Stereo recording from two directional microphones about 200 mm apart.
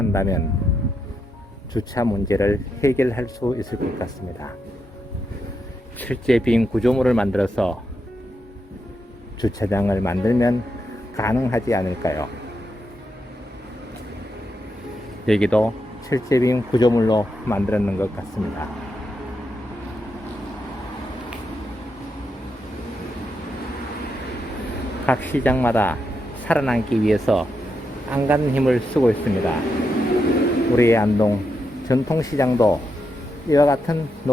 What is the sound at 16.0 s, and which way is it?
Speech, 15° left (ahead or behind).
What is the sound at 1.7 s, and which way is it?
Speech, 20° left (ahead or behind).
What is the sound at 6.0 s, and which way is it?
Speech, 5° left (ahead or behind).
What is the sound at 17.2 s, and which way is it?
Speech, 10° left (ahead or behind).